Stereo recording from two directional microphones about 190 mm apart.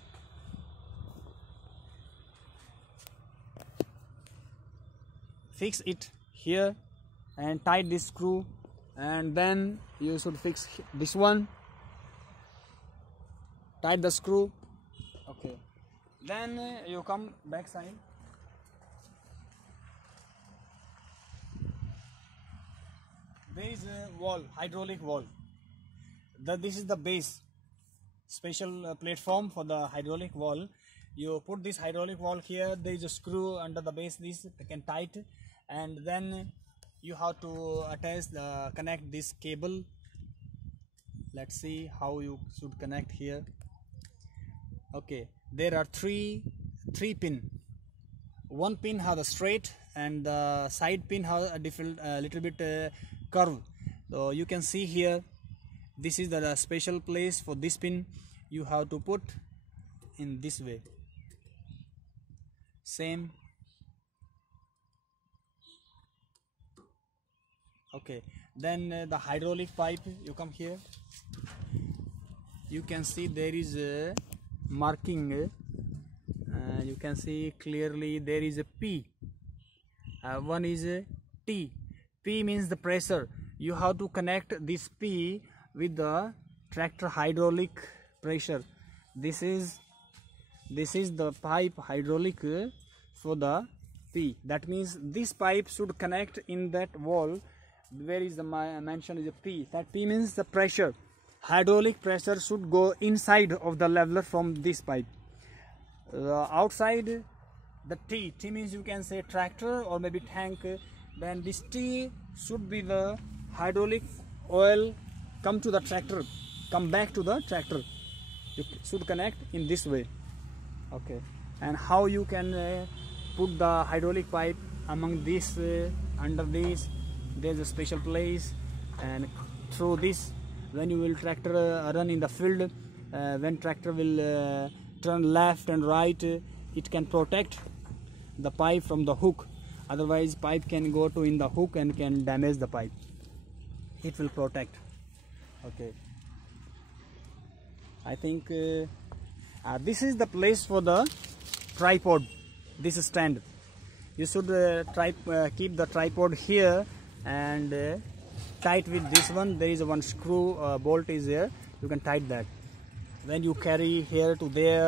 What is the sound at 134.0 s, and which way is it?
Speech, 30° right (ahead or behind).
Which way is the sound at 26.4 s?
25° right (ahead or behind).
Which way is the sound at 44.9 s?
40° right (ahead or behind).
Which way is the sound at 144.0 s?
15° right (ahead or behind).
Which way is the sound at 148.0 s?
25° right (ahead or behind).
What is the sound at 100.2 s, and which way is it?
Speech, 10° right (ahead or behind).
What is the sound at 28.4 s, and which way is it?
Speech, 25° right (ahead or behind).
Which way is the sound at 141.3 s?
40° right (ahead or behind).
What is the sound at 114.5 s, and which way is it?
Speech, 25° right (ahead or behind).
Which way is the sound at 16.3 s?
Centre (ahead or behind).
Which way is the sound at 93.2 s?
20° right (ahead or behind).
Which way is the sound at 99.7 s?
25° right (ahead or behind).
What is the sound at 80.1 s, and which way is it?
Speech, 5° right (ahead or behind).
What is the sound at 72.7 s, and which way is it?
Speech, 45° right (ahead or behind).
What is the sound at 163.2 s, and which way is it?
Speech, 25° right (ahead or behind).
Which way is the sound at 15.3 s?
15° left (ahead or behind).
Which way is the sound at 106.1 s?
15° right (ahead or behind).